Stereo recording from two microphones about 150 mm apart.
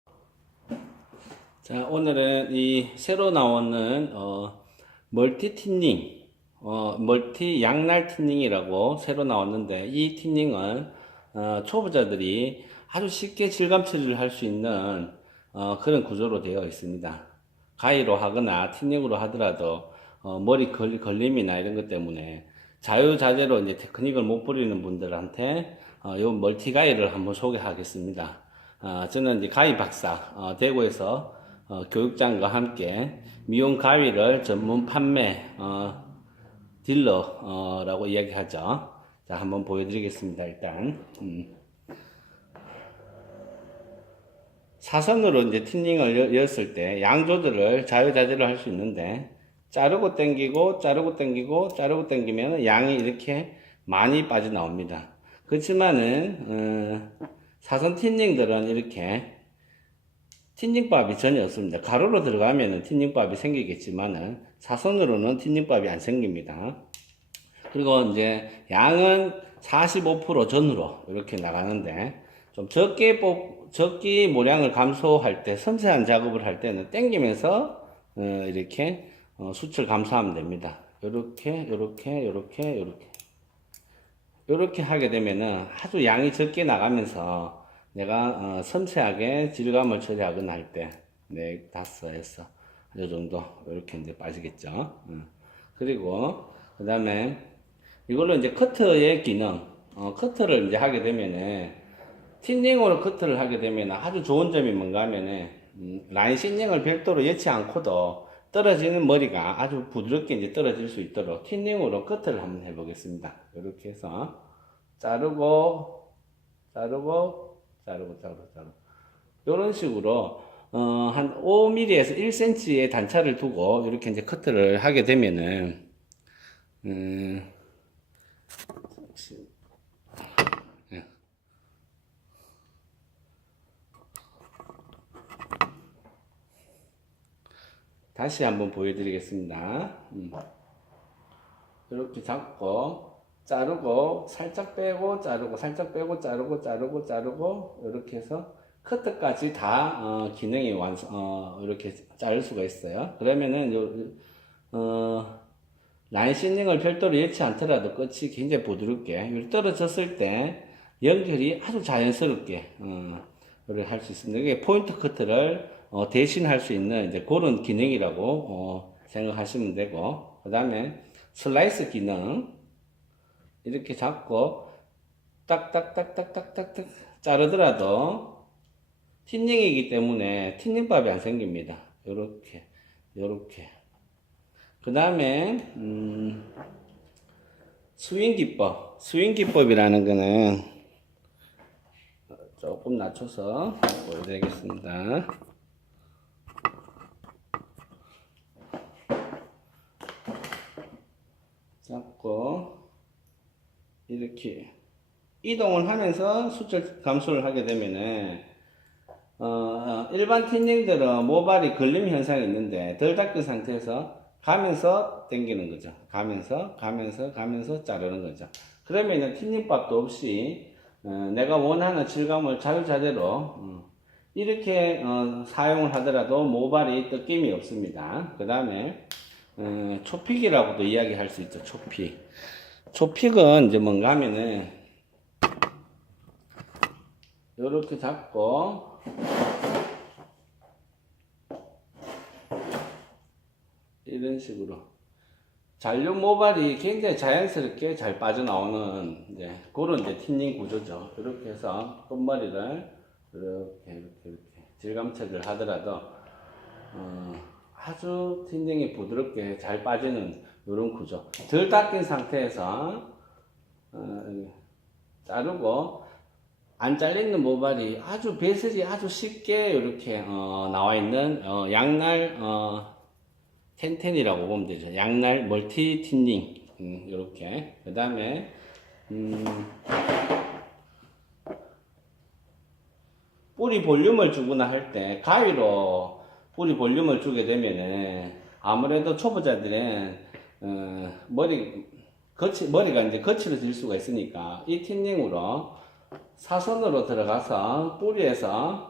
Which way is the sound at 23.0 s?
40° right (ahead or behind).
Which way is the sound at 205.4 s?
40° right (ahead or behind).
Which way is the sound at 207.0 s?
40° right (ahead or behind).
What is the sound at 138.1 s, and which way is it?
Speech, 45° right (ahead or behind).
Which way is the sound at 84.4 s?
50° right (ahead or behind).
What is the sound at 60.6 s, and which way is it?
Speech, 45° right (ahead or behind).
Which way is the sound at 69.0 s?
50° right (ahead or behind).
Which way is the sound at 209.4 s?
30° right (ahead or behind).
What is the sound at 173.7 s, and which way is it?
Speech, 40° right (ahead or behind).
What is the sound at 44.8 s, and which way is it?
Speech, 45° right (ahead or behind).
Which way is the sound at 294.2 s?
40° right (ahead or behind).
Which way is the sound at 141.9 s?
35° right (ahead or behind).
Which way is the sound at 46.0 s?
45° right (ahead or behind).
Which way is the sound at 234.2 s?
40° right (ahead or behind).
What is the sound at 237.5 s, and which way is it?
A man's voice, 35° right (ahead or behind).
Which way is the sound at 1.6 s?
50° right (ahead or behind).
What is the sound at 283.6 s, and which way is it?
Speech, 35° right (ahead or behind).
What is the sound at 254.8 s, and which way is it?
Speech, 25° right (ahead or behind).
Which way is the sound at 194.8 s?
60° right (ahead or behind).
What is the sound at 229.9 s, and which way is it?
A man's voice, 40° right (ahead or behind).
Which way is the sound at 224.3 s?
35° right (ahead or behind).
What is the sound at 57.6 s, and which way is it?
Speech, 45° right (ahead or behind).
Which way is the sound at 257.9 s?
20° right (ahead or behind).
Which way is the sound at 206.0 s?
35° right (ahead or behind).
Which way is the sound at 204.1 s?
45° right (ahead or behind).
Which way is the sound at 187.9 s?
35° right (ahead or behind).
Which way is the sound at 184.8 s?
45° right (ahead or behind).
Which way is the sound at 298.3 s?
20° right (ahead or behind).